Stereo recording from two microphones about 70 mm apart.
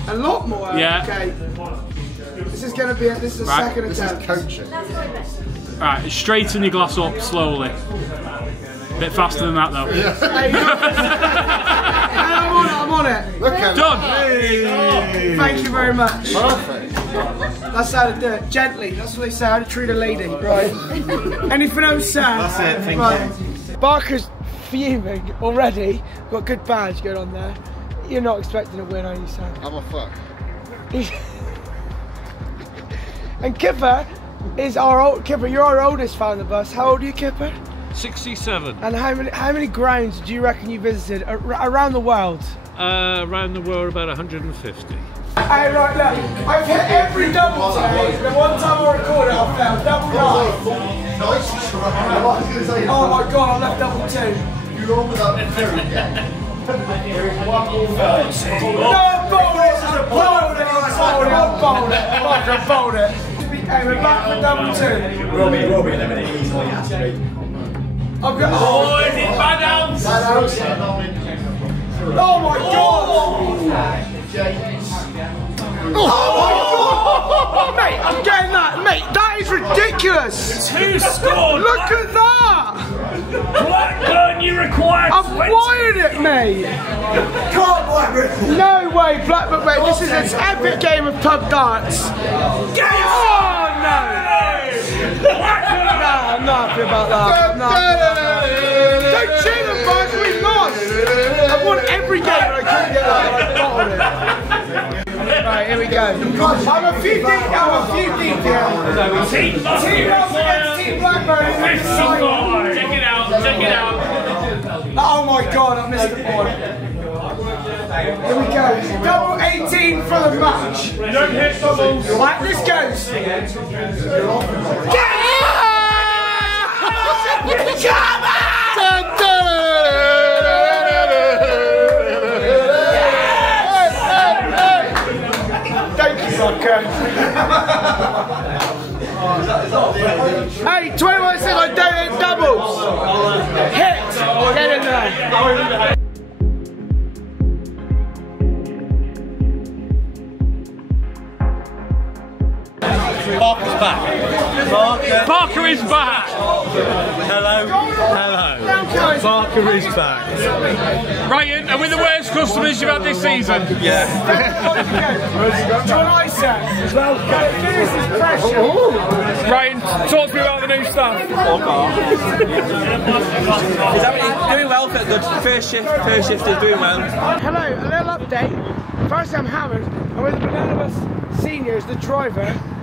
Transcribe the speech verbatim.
A lot more? Yeah. Okay. This is going to be, a, this is a right. second this attempt. This is coaching. Right, straighten your glass up slowly. A bit faster than that though. Yeah. Hey, I'm on it, I'm on it. Look at Done. Hey. Thank you very much. Perfect. That's how to do it. Gently, that's what they say, how to treat a lady. Right. Anything else, Sam? That's it, thank right. you. Barker's fuming already. Got a good badge going on there. You're not expecting a win, are you, Sam? I'm a fuck. And Kipper is our old Kipper. You're our oldest fan of us. How old are you, Kipper? sixty-seven. And how many how many grounds do you reckon you visited ar around the world? Uh, around the world, about one hundred fifty. Hey, right, look, I've hit every double today. The one time I recorded, I failed. Double nine. Nice try. Oh my god, I left double two. You're on without a theory again. There is one more vote. No, bowl it! Bowl it! Bowl it! Bowl it! Fucking bowl it! Hey, we're back for double two. Robbie, Robbie, eliminate easily has to be. I've got. Oh, is it bad outs? Bad outs. Oh my god! Oh my god! Mate, I'm getting that. Mate, that is ridiculous. Two scored. Look at that. Blackburn, you require I've twenty. Wired it, mate! Can't Blackburn! No way, Blackburn, mate, this is an epic game of pub darts! Game oh, no! No, I'm not happy about that. Not happy. Don't cheer them, boys, we lost! I've won every game and I couldn't get that, I bottled it. Right, here we go. I'm a few deep, I'm a few deep here. Team Loss against Team Blackburn. Check it out, check it out. Oh my god, I missed the point. Here we go. Double eighteen for the match. You don't hit doubles. Right, this goes. Come on! Hey, twenty-one says I don't hit doubles. Hit. Get in there. Barker's back. Barker. Barker is back. Hello. Hello. Barker is back. Ryan, are we the worst customers you've had this season? Yeah. John Isaac. Well, this is pressure. Ryan, talk to me about the new staff. He's doing well for good. First shift, first shift is doing well. Hello, a little update. First, I'm hammered. I'm with the Banana Bus Seniors, the driver.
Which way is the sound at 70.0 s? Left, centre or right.
Left.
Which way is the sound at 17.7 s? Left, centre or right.
Centre.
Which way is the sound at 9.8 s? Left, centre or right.
Right.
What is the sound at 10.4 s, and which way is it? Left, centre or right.
Speech, centre.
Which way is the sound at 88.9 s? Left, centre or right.
Centre.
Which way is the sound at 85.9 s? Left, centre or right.
Right.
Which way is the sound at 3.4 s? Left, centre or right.
Centre.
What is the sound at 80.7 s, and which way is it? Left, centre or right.
Speech, right.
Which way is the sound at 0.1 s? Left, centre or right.
Centre.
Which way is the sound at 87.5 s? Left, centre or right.
Right.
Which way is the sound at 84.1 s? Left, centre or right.
Left.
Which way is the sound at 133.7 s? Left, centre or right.
Centre.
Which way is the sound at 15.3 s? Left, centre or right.
Centre.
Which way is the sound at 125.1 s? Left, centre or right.
Centre.